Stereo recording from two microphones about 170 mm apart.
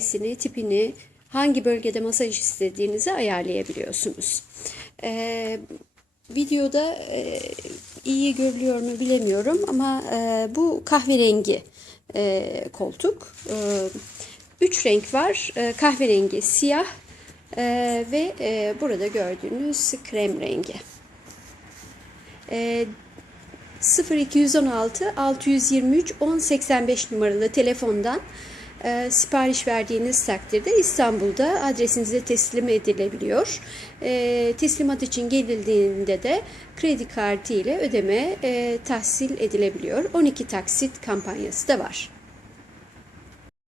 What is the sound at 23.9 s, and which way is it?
A woman's voice, centre (ahead or behind).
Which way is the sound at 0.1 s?
10° left (ahead or behind).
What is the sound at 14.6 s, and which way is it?
A woman's voice, 10° left (ahead or behind).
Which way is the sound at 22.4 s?
Centre (ahead or behind).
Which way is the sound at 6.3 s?
35° left (ahead or behind).